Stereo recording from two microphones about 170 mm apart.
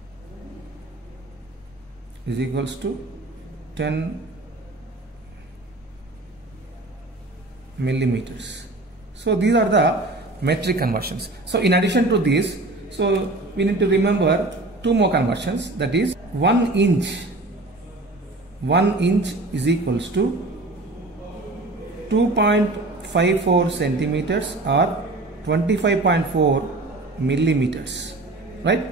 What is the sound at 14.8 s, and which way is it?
Speech, 85° right.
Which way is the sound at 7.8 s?
90° right.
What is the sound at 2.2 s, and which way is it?
A man's voice, 90° right.